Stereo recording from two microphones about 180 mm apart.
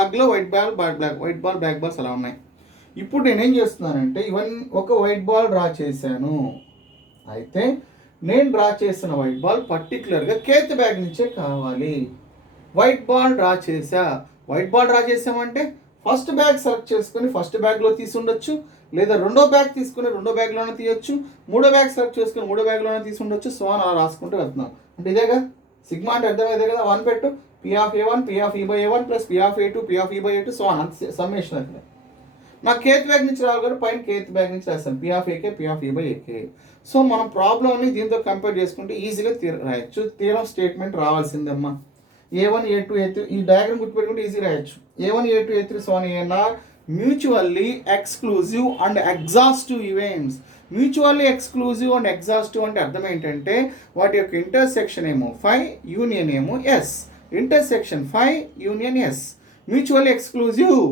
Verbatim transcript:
బ్లాక్లో white ball black black white ball black balls అలా ఉన్నాయి. ఇప్పుడు నేనేం చేస్తున్నానంటే ఇవన్నీ ఒక వైట్ బాల్ డ్రా చేశాను. అయితే నేను డ్రా చేసిన వైట్ బాల్ పర్టికులర్గా కేత్ బ్యాగ్ నుంచే కావాలి. వైట్ బాల్ డ్రా చేసా. వైట్ బాల్ డ్రా చేసామంటే ఫస్ట్ బ్యాగ్ సెలెక్ట్ చేసుకొని ఫస్ట్ బ్యాగ్లో తీసి ఉండొచ్చు, లేదా రెండో బ్యాగ్ తీసుకుని రెండో బ్యాగ్లోనే తీయొచ్చు, మూడో బ్యాగ్ సెలెక్ట్ చేసుకుని మూడో బ్యాగ్లోనే తీసి ఉండొచ్చు. సో అని అలా రాసుకుంటూ వెళ్తున్నాం. అంటే ఇదేగా సిగ్మా అంటే అర్థమైతే కదా. వన్ పెట్టు P of A one P of ఈ by A one plus P of A two P of ఈ బై ఏ టూ సో అని సమ్మేషన్ అవుతుంది. నాకు కేత్ బ్యాగ్ నుంచి రావాలి కాబట్టి పైన కేత్ బ్యాగ్ నుంచి రాస్తాను P of AK P of ఈ బై ఏకే. సో మనం ప్రాబ్లమ్ని దీంతో కంపేర్ చేసుకుంటే ఈజీగా తీ రాయొచ్చు. Theorem statement రావాల్సిందమ్మా. ఏ వన్ ఏ టూ ఏ త్రీ ఈ డయాగ్రామ్ గుర్తుపెట్టుకుంటే ఈజీ రాయొచ్చు. ఏ వన్ ఏ టూ ఏ త్రీ సో అని ANR mutually exclusive and exhaustive events. Mutually exclusive and exhaustive అంటే అర్థం ఏంటంటే వాటి యొక్క ఇంటర్సెక్షన్ ఏమో ఫైవ్ యూనియన్ ఏమో yes. Intersection five union yes. Mutually exclusive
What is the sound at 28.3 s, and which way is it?
Speech, 35° left (ahead or behind).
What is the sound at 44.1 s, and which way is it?
Speech, 40° left (ahead or behind).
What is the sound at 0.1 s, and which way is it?
Speech, 40° left (ahead or behind).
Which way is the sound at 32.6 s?
40° left (ahead or behind).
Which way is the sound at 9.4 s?
45° left (ahead or behind).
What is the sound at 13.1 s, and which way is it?
Speech, 40° left (ahead or behind).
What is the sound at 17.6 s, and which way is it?
Speech, 35° left (ahead or behind).